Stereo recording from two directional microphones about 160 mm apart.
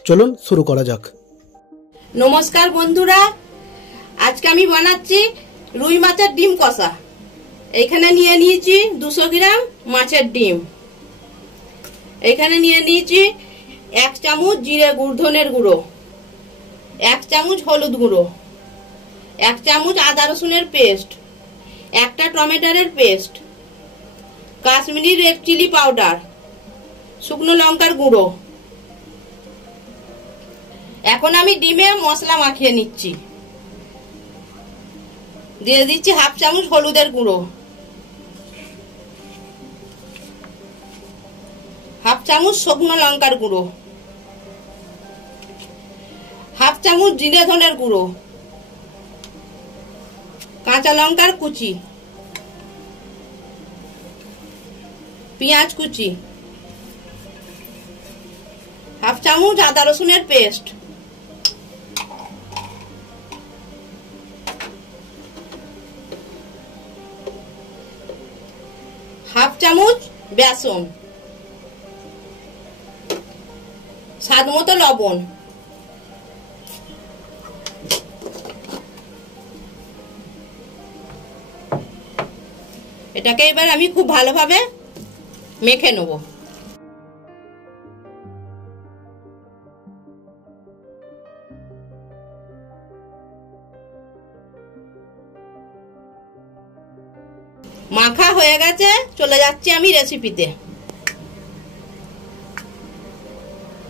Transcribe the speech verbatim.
চলুন শুরু করা যাক। নমস্কার বন্ধুরা, আজকে আমি বানাচ্ছি রুই মাছের ডিম কষা। এখানে নিয়ে নিয়েছি দুশো গ্রাম মাছের ডিম, এখানে নিয়ে নিয়েছি এক চামচ জিরে ধনের গুঁড়ো, এক চামচ হলুদ গুঁড়ো, এক চামচ আদা রসুনের পেস্ট, একটা টমেটোর paste, Kashmiri red chilli powder, শুকনো লঙ্কার গুঁড়ো। এখন আমি ডিমে মশলা মাখিয়ে নিচ্ছি। দিয়ে দিচ্ছি হাফ চামচ হলুদের গুঁড়ো, হাফ চামচ শুকনো লঙ্কার গুঁড়ো, হাফ চামচ জিরে ধনের গুঁড়ো, কাঁচা লঙ্কার কুচি, পেঁয়াজ কুচি, হাফ চামচ আদা রসুনের পেস্ট, হাফ চামচ বেসন, স্বাদ মতো লবণ, এটাকে এবার আমি খুব ভালোভাবে মেখে নেব। মাখা হয়ে গেছে, চলে যাচ্ছি আমি রেসিপিতে।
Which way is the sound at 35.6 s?
50° left (ahead or behind).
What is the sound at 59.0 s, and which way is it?
A woman's voice, 55° left (ahead or behind).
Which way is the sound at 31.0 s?
60° left (ahead or behind).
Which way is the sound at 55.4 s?
55° left (ahead or behind).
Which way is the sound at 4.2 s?
55° left (ahead or behind).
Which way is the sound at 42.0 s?
50° left (ahead or behind).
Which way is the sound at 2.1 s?
55° left (ahead or behind).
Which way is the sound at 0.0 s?
40° left (ahead or behind).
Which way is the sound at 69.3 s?
60° left (ahead or behind).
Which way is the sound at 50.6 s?
55° left (ahead or behind).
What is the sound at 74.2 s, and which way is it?
A woman's voice, 60° left (ahead or behind).